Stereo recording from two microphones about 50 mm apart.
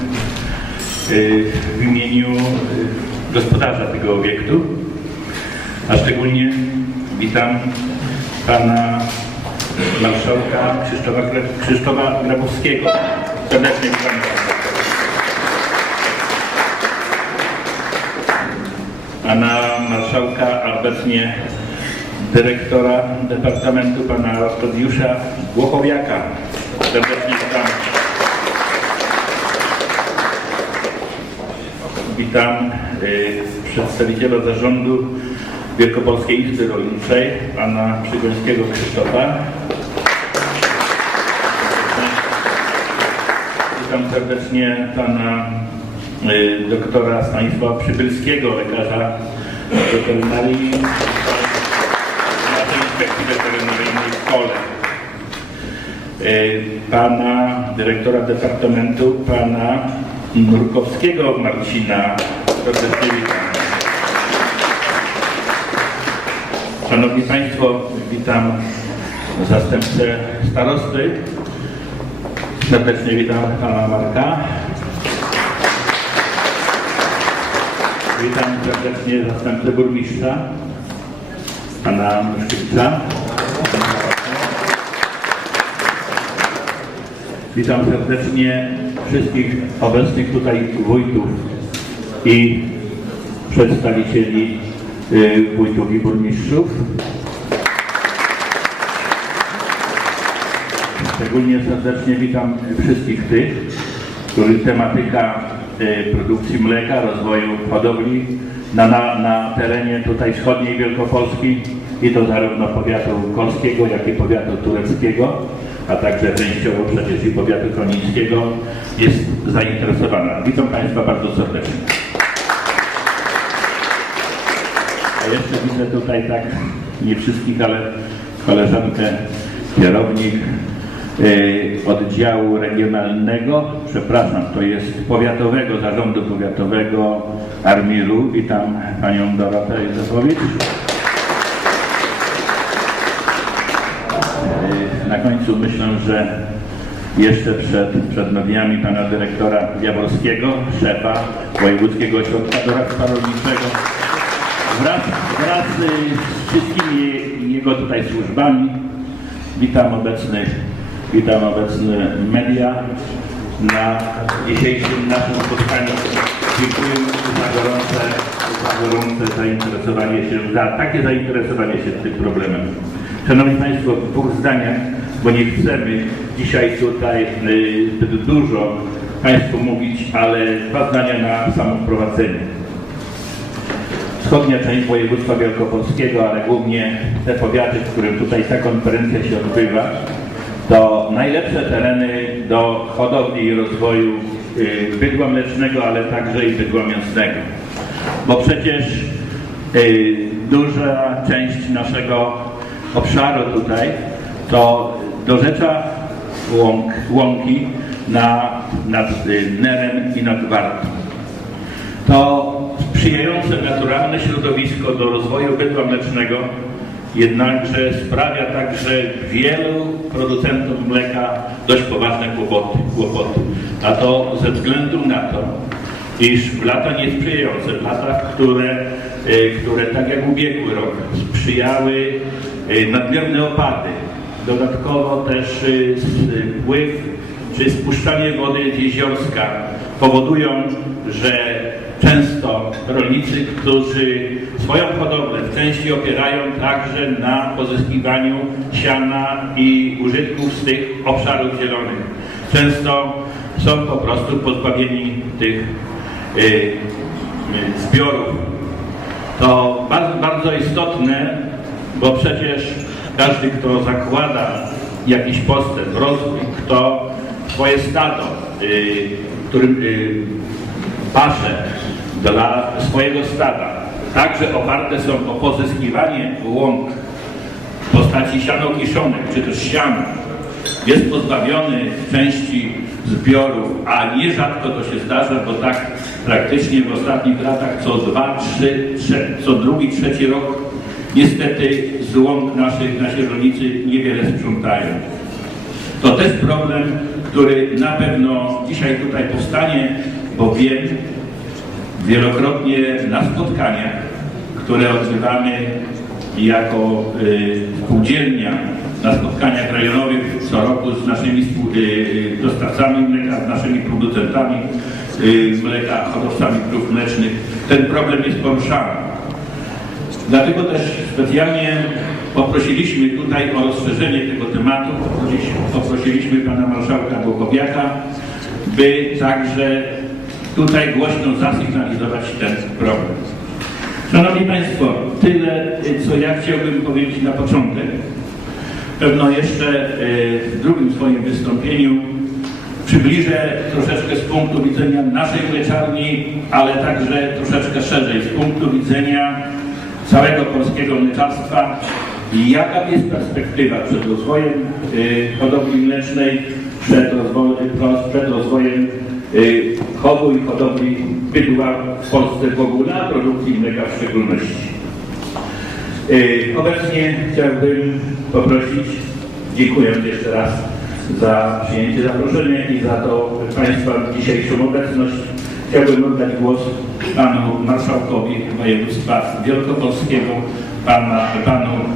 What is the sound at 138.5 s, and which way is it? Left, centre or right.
A man's voice, right.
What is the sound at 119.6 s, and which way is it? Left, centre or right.
A man's voice, right.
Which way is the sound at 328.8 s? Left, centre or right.
Centre.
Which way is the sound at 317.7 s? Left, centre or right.
Centre.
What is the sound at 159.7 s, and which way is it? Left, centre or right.
A man's voice, right.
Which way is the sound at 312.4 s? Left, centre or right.
Centre.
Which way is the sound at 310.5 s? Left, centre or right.
Centre.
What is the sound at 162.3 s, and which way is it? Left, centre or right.
A man's voice, right.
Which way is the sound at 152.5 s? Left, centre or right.
Centre.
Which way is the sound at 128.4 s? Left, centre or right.
Right.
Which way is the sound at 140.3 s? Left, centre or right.
Centre.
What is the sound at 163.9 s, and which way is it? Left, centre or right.
Speech, centre.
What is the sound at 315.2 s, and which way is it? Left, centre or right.
A man's voice, centre.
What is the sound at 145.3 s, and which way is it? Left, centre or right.
A man's voice, right.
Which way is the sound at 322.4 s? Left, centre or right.
Centre.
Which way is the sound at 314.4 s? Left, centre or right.
Right.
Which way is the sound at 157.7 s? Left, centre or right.
Right.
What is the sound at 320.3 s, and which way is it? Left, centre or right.
A man's voice, centre.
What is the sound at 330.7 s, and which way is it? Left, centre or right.
A man's voice, centre.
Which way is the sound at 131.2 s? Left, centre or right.
Right.